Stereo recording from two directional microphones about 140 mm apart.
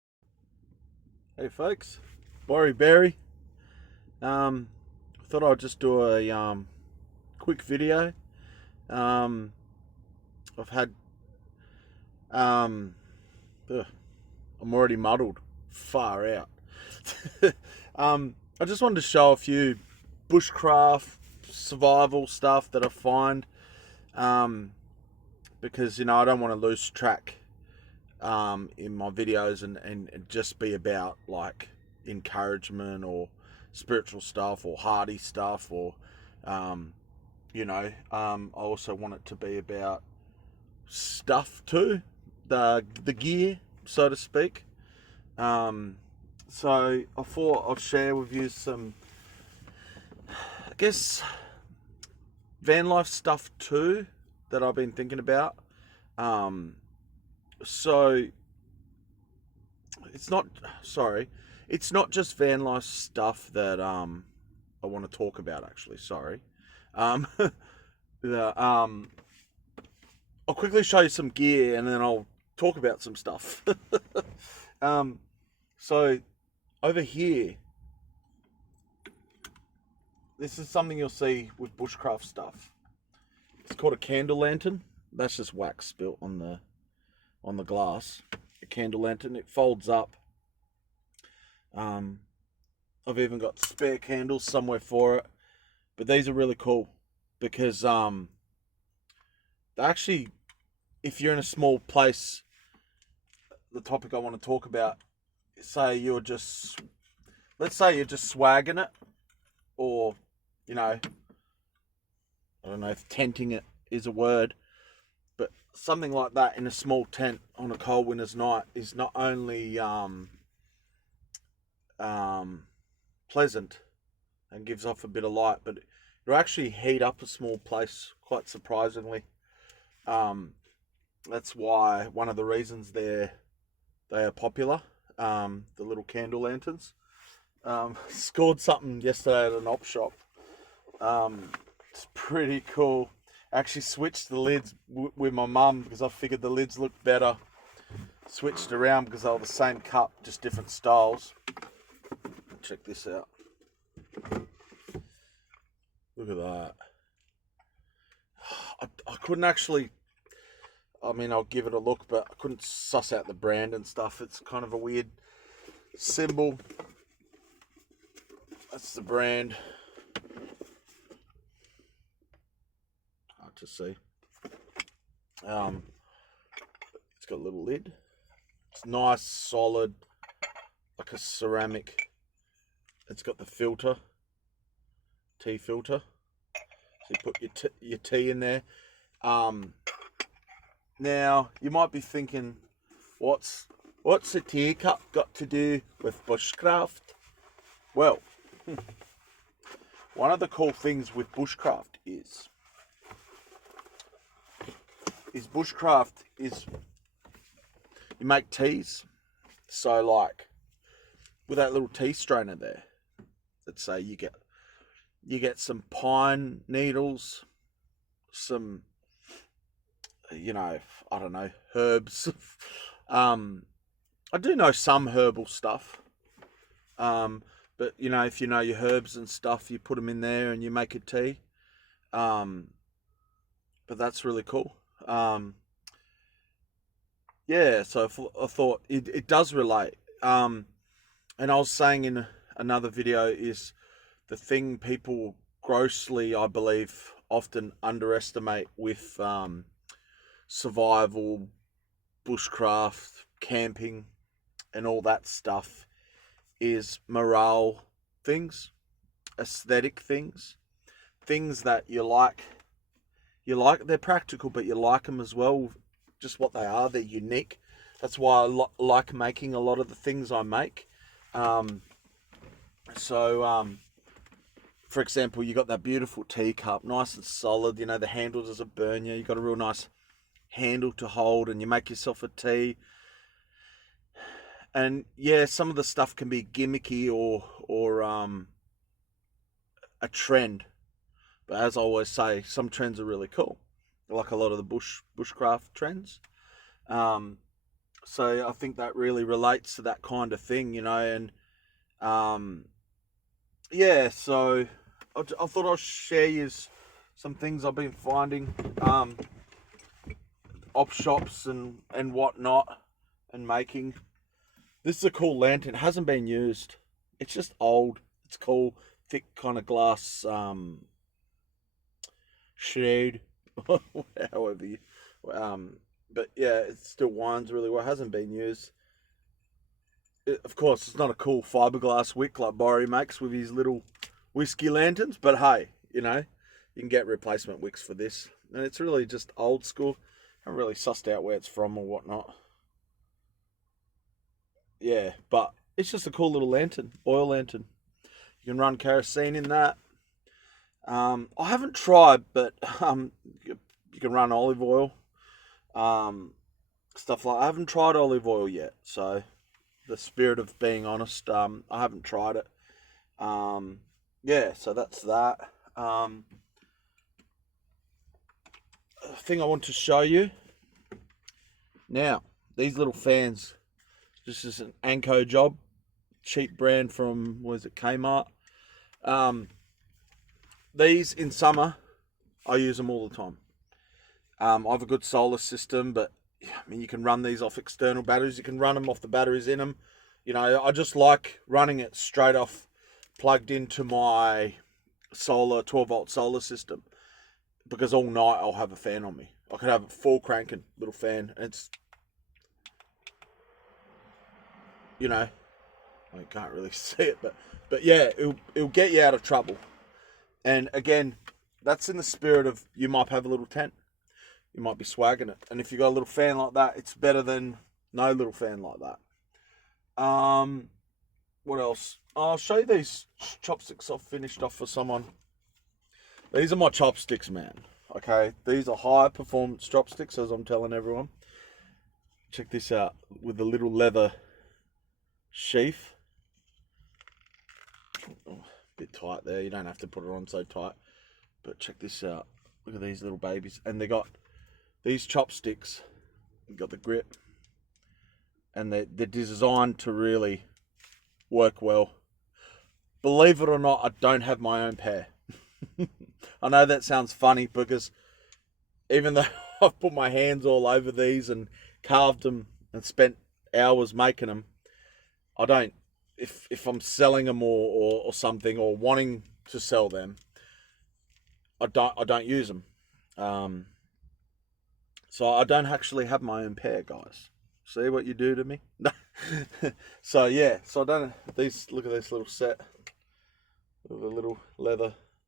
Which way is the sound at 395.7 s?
25° right (ahead or behind).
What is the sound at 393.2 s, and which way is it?
A man's voice, 35° right (ahead or behind).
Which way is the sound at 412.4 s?
35° right (ahead or behind).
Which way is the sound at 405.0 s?
40° right (ahead or behind).